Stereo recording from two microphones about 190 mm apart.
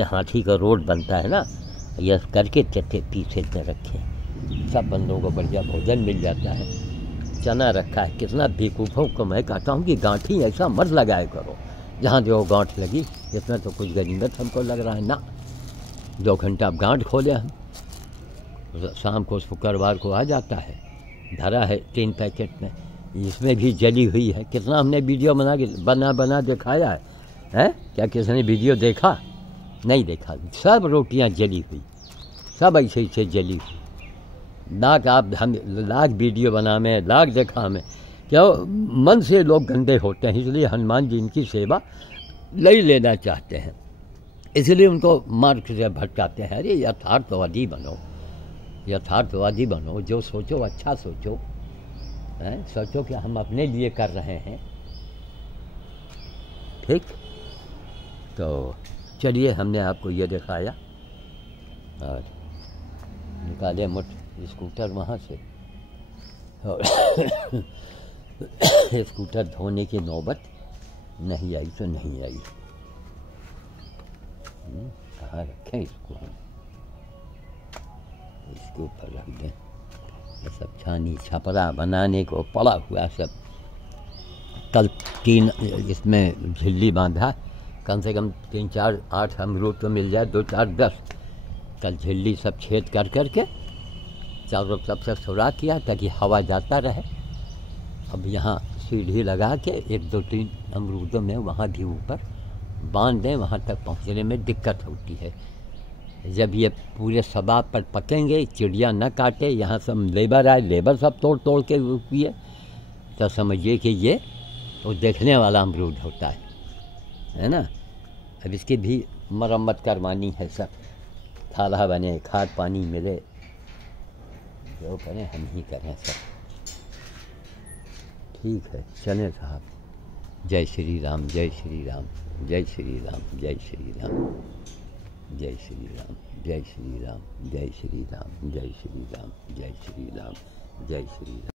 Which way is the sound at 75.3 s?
5° left (ahead or behind).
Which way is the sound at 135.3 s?
40° left (ahead or behind).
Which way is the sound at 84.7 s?
40° left (ahead or behind).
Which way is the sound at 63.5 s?
25° left (ahead or behind).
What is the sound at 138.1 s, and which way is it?
Speech, 10° left (ahead or behind).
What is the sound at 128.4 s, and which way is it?
Speech, 20° left (ahead or behind).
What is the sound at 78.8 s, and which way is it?
Speech, 35° left (ahead or behind).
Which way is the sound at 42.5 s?
40° left (ahead or behind).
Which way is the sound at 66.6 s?
35° left (ahead or behind).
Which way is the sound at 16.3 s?
30° left (ahead or behind).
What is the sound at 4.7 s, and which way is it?
Speech, 30° left (ahead or behind).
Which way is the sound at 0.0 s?
30° left (ahead or behind).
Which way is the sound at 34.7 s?
30° left (ahead or behind).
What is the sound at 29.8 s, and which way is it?
Speech, 25° left (ahead or behind).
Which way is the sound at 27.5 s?
10° left (ahead or behind).